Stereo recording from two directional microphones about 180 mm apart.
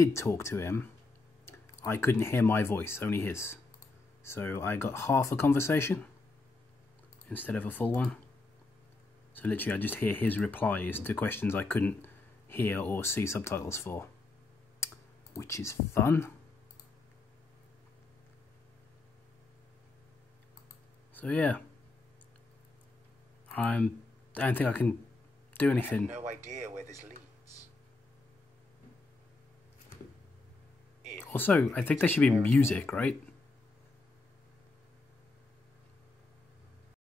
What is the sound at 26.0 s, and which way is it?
Speech, 40° right (ahead or behind).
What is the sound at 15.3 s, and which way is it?
Speech, 15° left (ahead or behind).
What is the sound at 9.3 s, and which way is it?
Speech, 10° left (ahead or behind).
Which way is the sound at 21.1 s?
5° left (ahead or behind).